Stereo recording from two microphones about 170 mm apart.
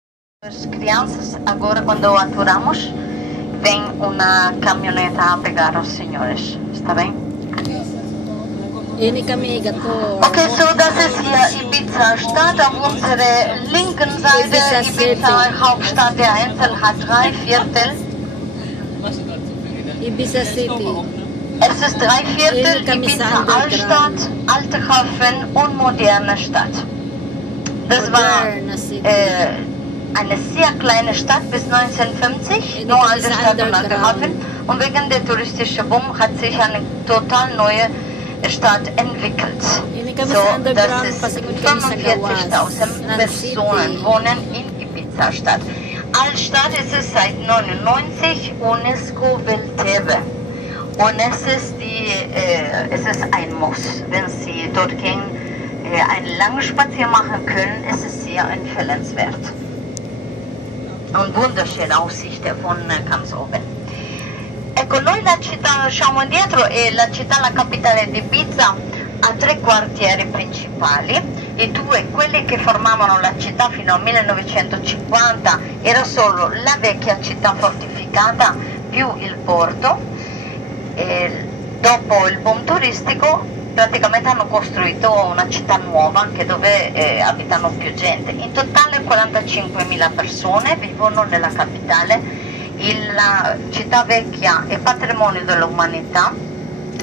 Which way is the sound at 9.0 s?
65° right (ahead or behind).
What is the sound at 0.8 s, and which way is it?
A woman's voice, 25° right (ahead or behind).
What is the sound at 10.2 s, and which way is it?
Speech, 15° right (ahead or behind).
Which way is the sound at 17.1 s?
15° right (ahead or behind).